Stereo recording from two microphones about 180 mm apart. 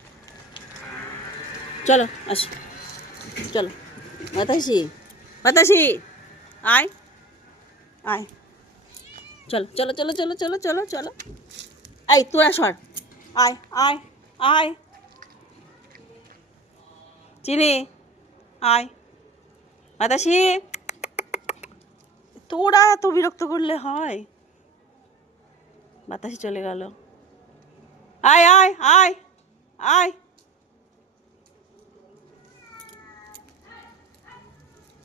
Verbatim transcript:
চলো আসো, চলো বাতাসি বাতাসি আয় আয়, চলো চলো চলো চলো চলো চলো চলো। এই তোরা সর, আয় আয় আয়, চিনি আয়, বাতাসি তোরা এত বিরক্ত করলে হয়। বাতাসি চলে গেল, আয় আয় আয় আয়।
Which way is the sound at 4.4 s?
25° left (ahead or behind).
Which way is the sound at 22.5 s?
25° left (ahead or behind).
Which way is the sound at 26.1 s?
40° left (ahead or behind).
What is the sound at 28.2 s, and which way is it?
A woman's voice, 40° left (ahead or behind).